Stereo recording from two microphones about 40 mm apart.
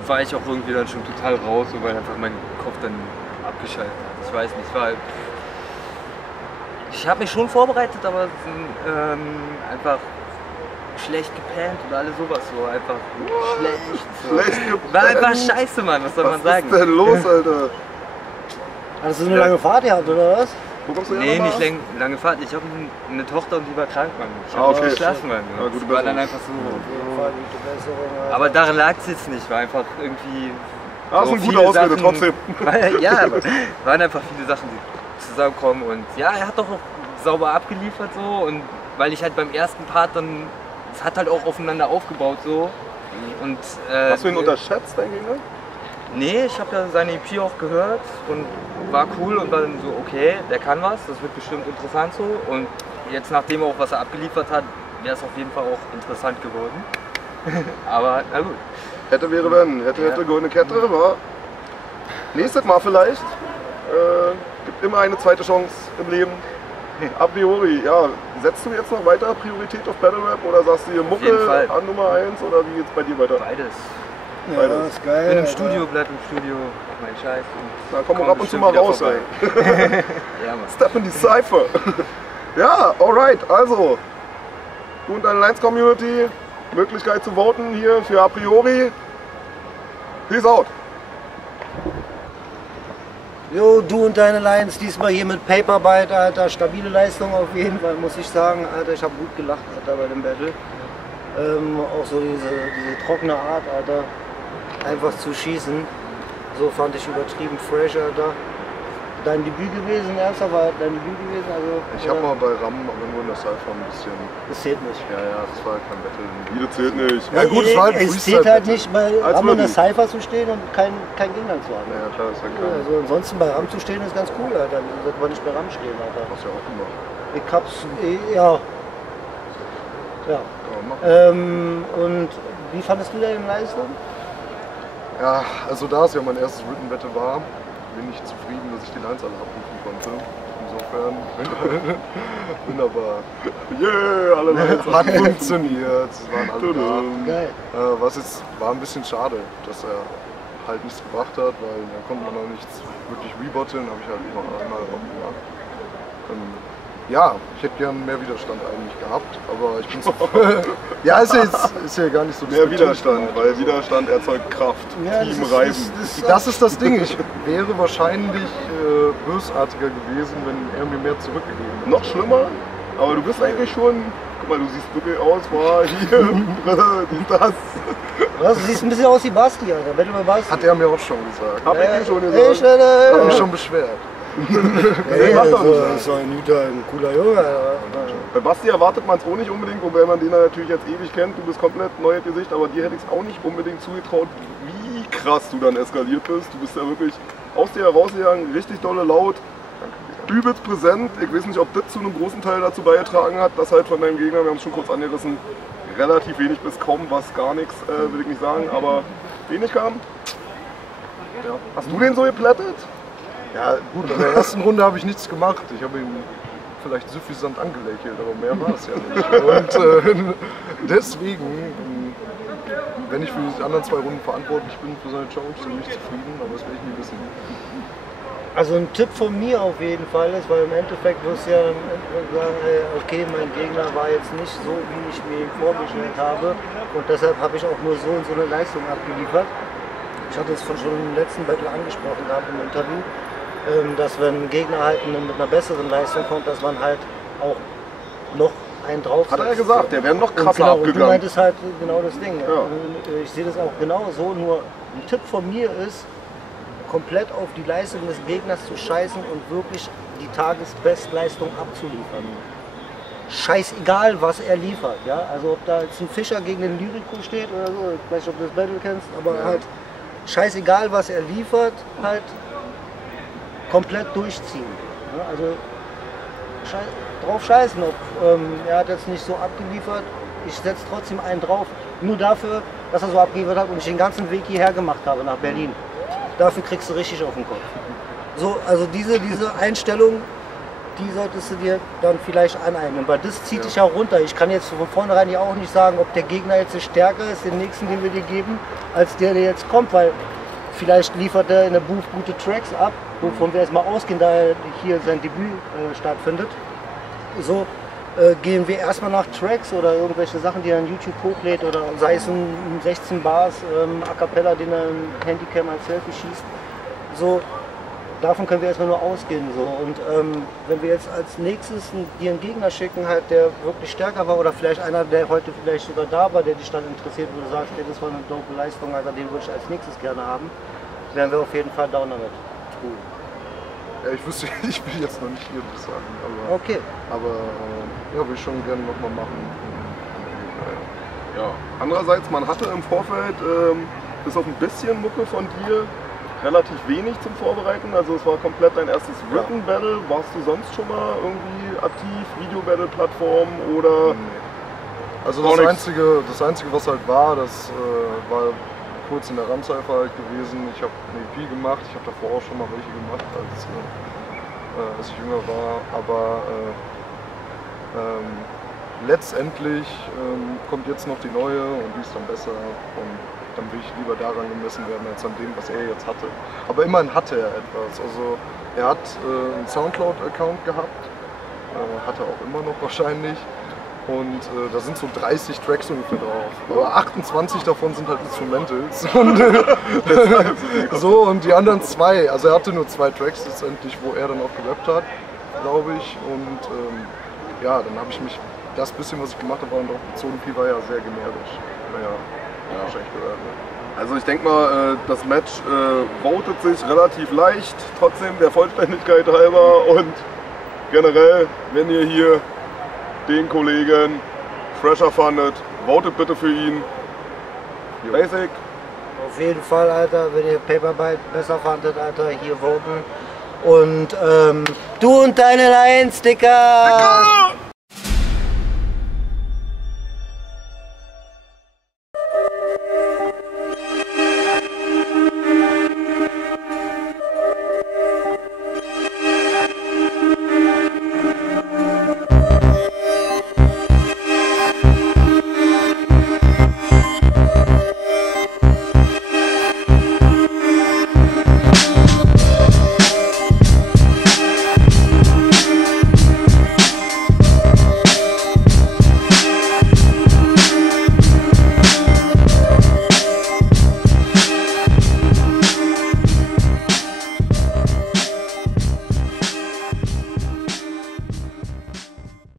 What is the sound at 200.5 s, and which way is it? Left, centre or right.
Speech, left.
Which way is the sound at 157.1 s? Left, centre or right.
Centre.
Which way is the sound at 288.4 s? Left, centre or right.
Centre.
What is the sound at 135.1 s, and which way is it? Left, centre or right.
Speech, centre.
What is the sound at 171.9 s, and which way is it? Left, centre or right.
Speech, centre.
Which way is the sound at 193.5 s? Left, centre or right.
Left.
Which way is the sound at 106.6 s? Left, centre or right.
Centre.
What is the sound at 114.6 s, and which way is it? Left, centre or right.
Speech, centre.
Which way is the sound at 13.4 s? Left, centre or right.
Centre.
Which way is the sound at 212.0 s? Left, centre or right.
Centre.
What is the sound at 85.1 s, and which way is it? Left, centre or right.
Speech, centre.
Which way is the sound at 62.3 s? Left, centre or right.
Centre.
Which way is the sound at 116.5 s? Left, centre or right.
Centre.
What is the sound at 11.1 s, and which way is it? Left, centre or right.
Speech, centre.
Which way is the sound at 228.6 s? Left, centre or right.
Centre.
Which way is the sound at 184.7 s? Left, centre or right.
Centre.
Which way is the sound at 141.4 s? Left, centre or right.
Centre.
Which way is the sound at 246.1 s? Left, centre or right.
Left.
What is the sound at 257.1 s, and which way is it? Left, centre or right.
Speech, centre.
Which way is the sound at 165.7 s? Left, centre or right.
Centre.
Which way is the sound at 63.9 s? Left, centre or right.
Centre.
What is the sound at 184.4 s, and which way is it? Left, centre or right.
Speech, centre.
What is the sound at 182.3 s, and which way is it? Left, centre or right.
Speech, centre.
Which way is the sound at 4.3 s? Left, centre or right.
Centre.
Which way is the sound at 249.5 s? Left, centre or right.
Centre.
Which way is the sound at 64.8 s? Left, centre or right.
Centre.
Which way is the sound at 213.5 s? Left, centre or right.
Centre.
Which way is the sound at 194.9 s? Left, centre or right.
Centre.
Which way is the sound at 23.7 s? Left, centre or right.
Centre.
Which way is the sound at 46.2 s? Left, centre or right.
Centre.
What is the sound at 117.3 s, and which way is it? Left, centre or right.
Speech, centre.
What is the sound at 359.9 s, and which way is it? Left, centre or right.
Speech, centre.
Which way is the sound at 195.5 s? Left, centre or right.
Centre.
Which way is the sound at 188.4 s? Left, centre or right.
Centre.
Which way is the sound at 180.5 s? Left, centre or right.
Centre.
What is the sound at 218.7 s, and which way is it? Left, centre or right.
Speech, centre.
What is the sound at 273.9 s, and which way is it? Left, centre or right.
Speech, centre.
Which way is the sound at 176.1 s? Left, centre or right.
Centre.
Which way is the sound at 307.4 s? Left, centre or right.
Centre.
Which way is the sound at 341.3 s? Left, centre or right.
Centre.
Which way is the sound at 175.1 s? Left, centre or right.
Centre.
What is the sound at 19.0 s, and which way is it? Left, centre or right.
Speech, centre.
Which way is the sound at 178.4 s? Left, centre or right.
Centre.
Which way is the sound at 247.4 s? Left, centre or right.
Centre.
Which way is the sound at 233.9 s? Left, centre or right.
Centre.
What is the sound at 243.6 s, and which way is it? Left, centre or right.
Speech, centre.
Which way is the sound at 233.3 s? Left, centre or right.
Centre.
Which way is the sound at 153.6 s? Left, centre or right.
Centre.